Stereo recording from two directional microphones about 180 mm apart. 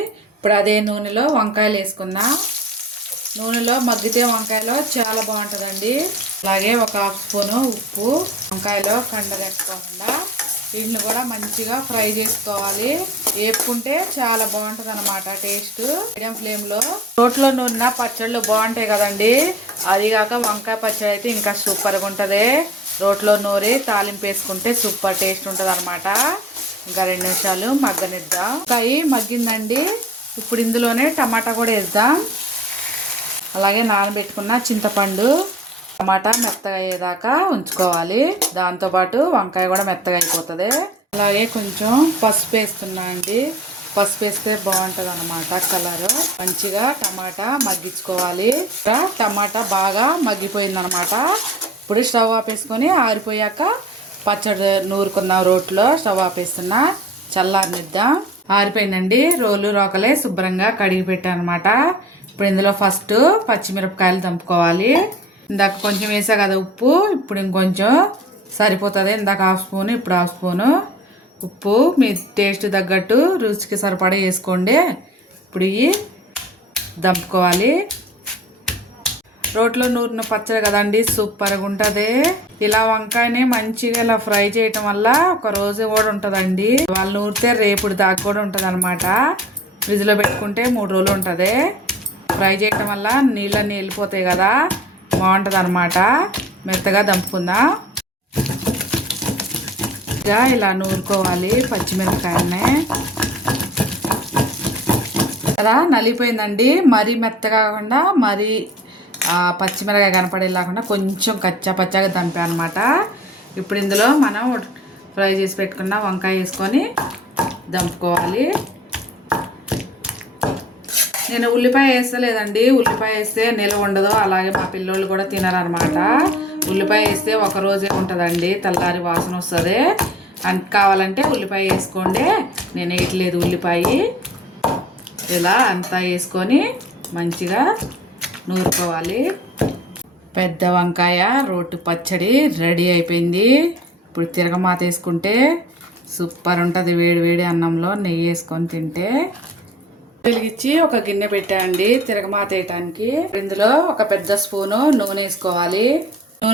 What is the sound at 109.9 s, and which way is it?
A woman's voice, 20° right (ahead or behind).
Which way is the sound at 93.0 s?
15° right (ahead or behind).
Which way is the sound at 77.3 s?
15° right (ahead or behind).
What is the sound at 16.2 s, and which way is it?
Stir, 25° right (ahead or behind).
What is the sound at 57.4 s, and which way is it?
Speech, 30° right (ahead or behind).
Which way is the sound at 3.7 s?
30° right (ahead or behind).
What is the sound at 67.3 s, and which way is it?
Speech, 10° right (ahead or behind).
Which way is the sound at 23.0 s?
15° right (ahead or behind).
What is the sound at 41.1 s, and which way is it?
Speech, 35° right (ahead or behind).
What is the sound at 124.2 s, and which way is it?
Speech, 5° right (ahead or behind).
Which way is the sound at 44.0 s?
25° right (ahead or behind).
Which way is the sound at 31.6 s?
20° right (ahead or behind).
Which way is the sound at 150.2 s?
40° right (ahead or behind).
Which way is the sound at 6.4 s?
35° right (ahead or behind).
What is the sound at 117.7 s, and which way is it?
Chopping, 5° right (ahead or behind).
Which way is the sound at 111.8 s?
25° right (ahead or behind).